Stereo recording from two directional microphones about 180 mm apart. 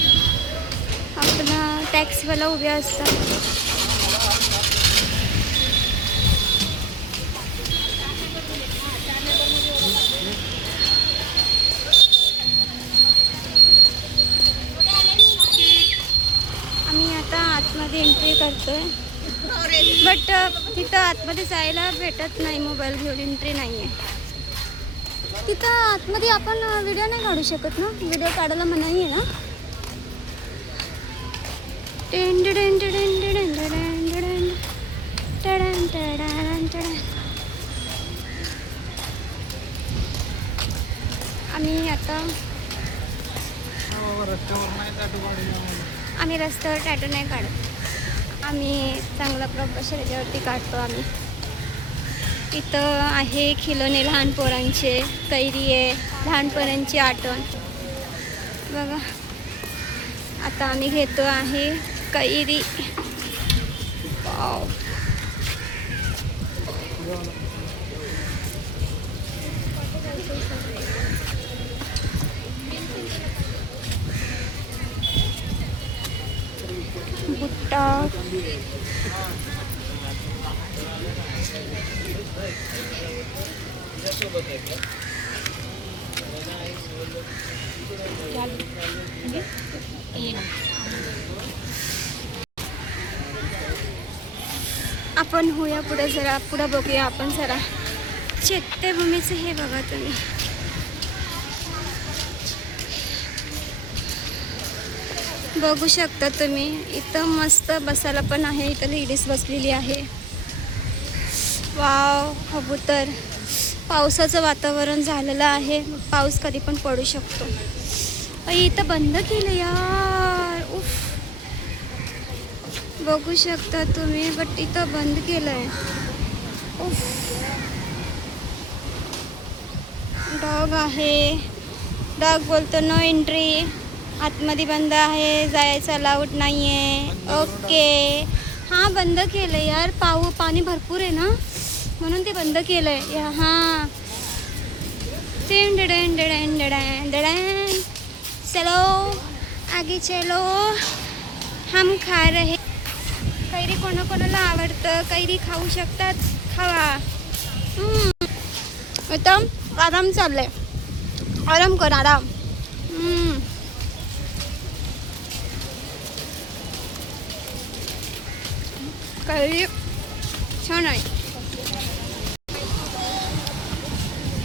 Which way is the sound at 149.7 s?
15° left (ahead or behind).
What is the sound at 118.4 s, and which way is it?
A woman's voice, 5° left (ahead or behind).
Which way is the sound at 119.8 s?
5° left (ahead or behind).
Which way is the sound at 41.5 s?
Centre (ahead or behind).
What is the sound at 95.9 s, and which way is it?
Speech, 5° left (ahead or behind).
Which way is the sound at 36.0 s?
10° left (ahead or behind).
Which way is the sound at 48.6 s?
10° left (ahead or behind).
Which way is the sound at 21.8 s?
Centre (ahead or behind).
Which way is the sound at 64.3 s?
10° left (ahead or behind).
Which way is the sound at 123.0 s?
20° left (ahead or behind).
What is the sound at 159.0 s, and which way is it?
Speech, 5° left (ahead or behind).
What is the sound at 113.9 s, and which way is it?
A woman's voice, 15° left (ahead or behind).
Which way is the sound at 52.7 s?
10° left (ahead or behind).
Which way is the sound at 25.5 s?
25° left (ahead or behind).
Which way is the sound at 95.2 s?
Centre (ahead or behind).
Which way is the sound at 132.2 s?
10° left (ahead or behind).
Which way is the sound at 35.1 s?
5° right (ahead or behind).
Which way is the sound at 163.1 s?
10° left (ahead or behind).